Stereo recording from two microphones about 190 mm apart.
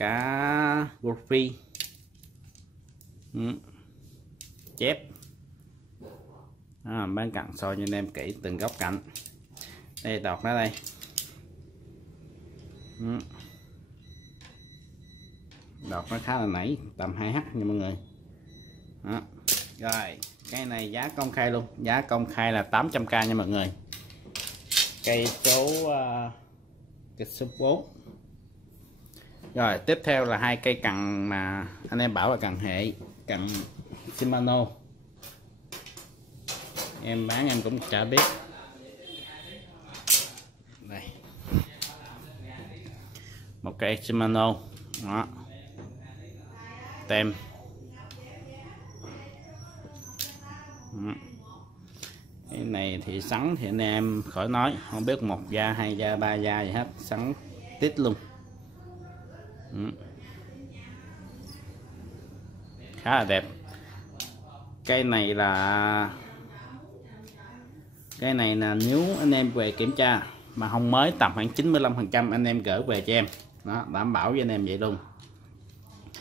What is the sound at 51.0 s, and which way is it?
Cricket, centre (ahead or behind).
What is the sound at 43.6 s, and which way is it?
Speech, centre (ahead or behind).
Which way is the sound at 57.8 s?
20° right (ahead or behind).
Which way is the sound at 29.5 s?
10° left (ahead or behind).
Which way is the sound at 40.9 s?
50° left (ahead or behind).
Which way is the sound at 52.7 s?
25° right (ahead or behind).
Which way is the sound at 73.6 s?
45° right (ahead or behind).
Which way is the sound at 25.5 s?
45° left (ahead or behind).